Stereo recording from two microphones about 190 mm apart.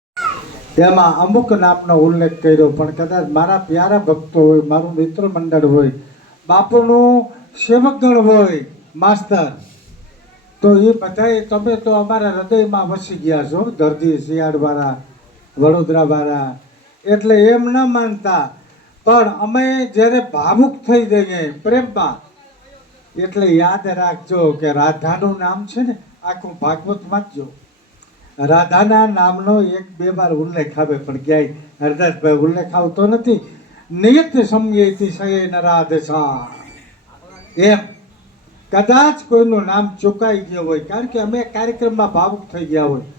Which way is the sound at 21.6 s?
65° left (ahead or behind).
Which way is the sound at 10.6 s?
65° left (ahead or behind).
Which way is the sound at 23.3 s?
65° left (ahead or behind).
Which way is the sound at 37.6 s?
65° left (ahead or behind).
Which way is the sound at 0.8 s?
65° left (ahead or behind).